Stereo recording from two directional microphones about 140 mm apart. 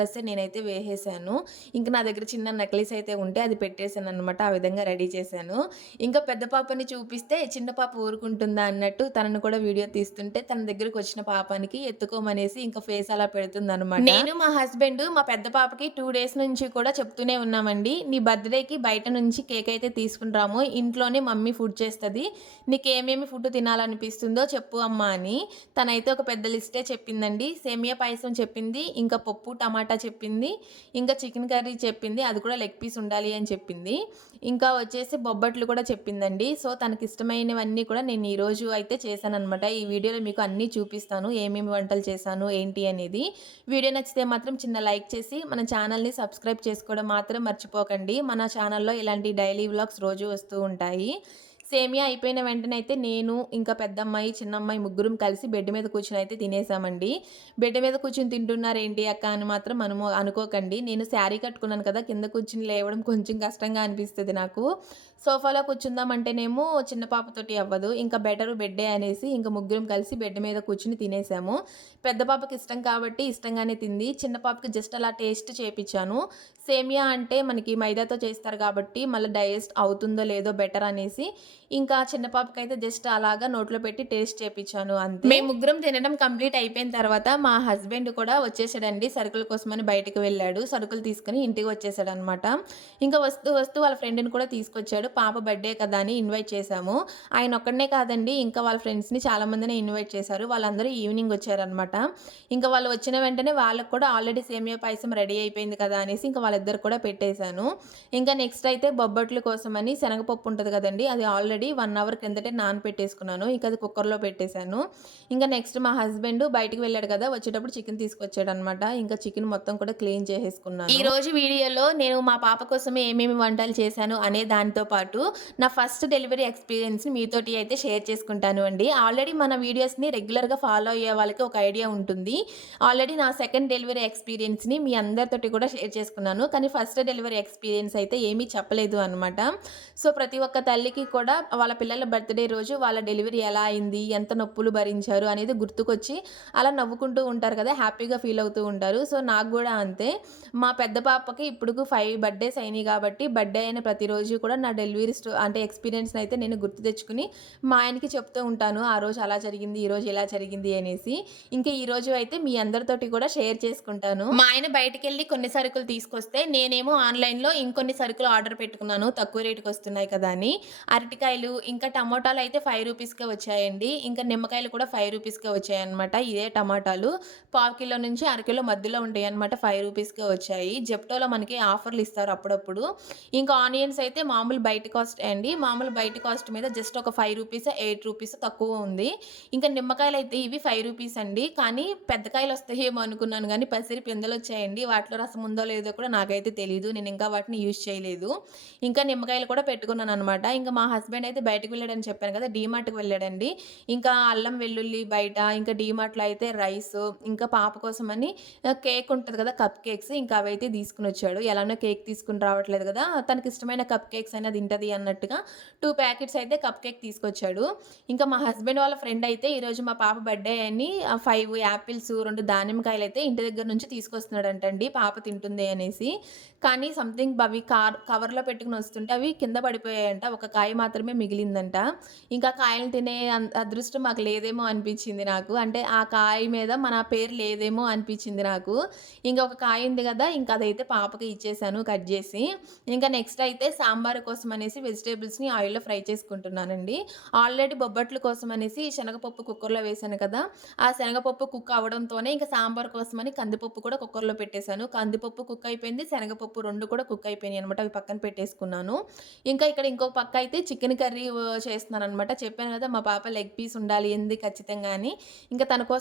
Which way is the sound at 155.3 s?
35° right (ahead or behind).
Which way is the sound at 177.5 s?
45° right (ahead or behind).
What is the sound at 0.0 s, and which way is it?
A woman's voice, 50° right (ahead or behind).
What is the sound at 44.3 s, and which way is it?
A woman's voice, 40° right (ahead or behind).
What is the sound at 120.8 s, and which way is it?
A woman's voice, 60° right (ahead or behind).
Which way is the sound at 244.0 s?
40° right (ahead or behind).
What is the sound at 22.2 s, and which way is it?
A woman's voice, 40° right (ahead or behind).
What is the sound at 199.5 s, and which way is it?
A woman's voice, 45° right (ahead or behind).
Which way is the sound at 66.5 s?
35° right (ahead or behind).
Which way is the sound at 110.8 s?
40° right (ahead or behind).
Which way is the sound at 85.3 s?
60° right (ahead or behind).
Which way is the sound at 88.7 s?
45° right (ahead or behind).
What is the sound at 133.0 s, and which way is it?
A woman's voice, 40° right (ahead or behind).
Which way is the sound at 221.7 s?
45° right (ahead or behind).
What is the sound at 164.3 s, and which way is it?
A woman's voice, 65° right (ahead or behind).